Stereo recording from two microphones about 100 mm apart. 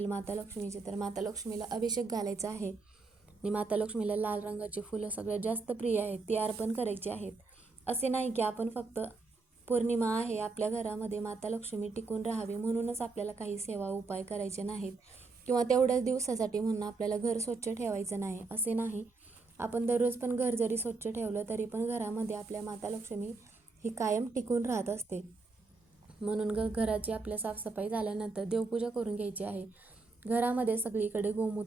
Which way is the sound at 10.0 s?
25° right (ahead or behind).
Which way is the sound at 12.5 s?
15° left (ahead or behind).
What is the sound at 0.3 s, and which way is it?
Speech, 30° right (ahead or behind).